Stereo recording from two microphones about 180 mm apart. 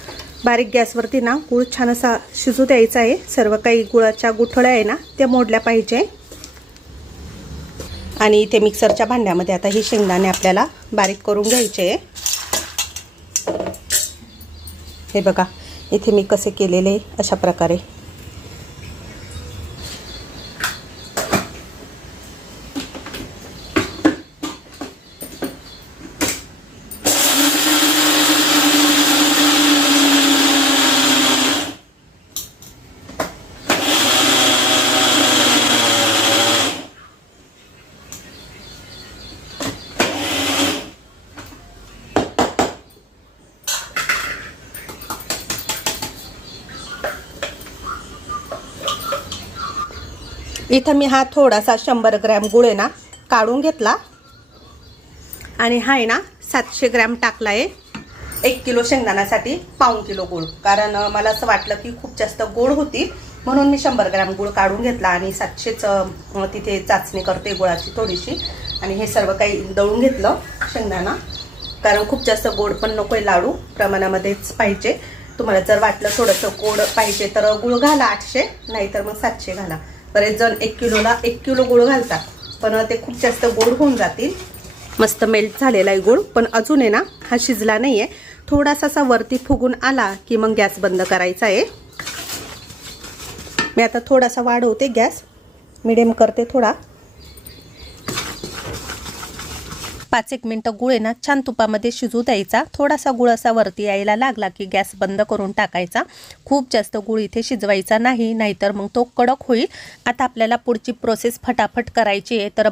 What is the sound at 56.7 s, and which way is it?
Speech, 5° right (ahead or behind).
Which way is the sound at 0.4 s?
10° right (ahead or behind).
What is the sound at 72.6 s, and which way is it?
A woman's voice, 5° right (ahead or behind).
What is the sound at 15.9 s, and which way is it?
Speech, 15° right (ahead or behind).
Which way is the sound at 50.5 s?
Centre (ahead or behind).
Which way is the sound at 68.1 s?
60° right (ahead or behind).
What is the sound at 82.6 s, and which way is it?
Speech, 5° right (ahead or behind).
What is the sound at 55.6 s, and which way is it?
A woman's voice, 10° left (ahead or behind).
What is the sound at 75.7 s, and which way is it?
A woman's voice, centre (ahead or behind).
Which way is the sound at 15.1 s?
10° left (ahead or behind).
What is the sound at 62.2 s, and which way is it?
A woman's voice, centre (ahead or behind).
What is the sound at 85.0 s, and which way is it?
Speech, centre (ahead or behind).